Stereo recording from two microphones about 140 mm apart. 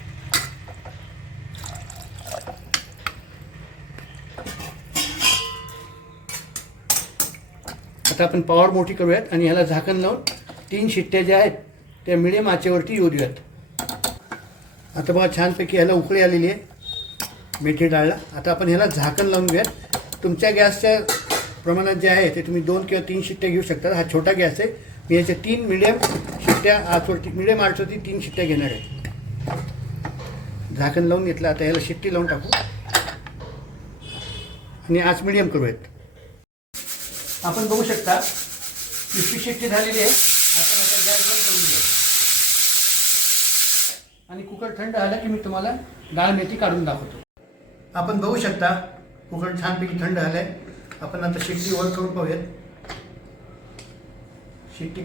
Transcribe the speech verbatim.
आता आपण पावर मोठी करूयात आणि ह्याला झाकण लावून तीन शिट्ट्या ज्या आहेत त्या मिडियम आचेवरती येऊ देऊयात. आता बघा छानपैकी ह्याला उकळी आलेली आहे मेथी डाळला. आता आपण ह्याला झाकण लावून घेऊयात. तुमच्या गॅसच्या प्रमाणात जे आहे ते तुम्ही दोन किंवा तीन शिट्ट्या घेऊ शकता. हा छोटा गॅस आहे, मी याच्या तीन मिडियम शिट्ट्या आचवरती मिडियम आचवरती तीन शिट्ट्या घेणार आहे. झाकण लावून घेतलं. आता ह्याला शिट्टी लावून टाकू आणि आच मिडियम करूयात. आपण बघू शकता पिशवी शिट्टी झालेली आहे. आपण आता गॅस बंद करून घेऊ आणि कुकर थंड झाला की मी तुम्हाला डाळ मेथी काढून दाखवतो. आपण बघू शकता कुकर छानपैकी थंड झालं आहे. आपण आता शिट्टी वर करून पाहूयात. शिट्टी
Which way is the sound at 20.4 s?
90° left.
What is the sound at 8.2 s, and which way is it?
Speech, 90° left.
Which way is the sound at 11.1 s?
90° left.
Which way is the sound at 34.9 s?
90° left.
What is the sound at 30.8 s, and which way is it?
Speech, 90° left.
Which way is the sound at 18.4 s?
80° left.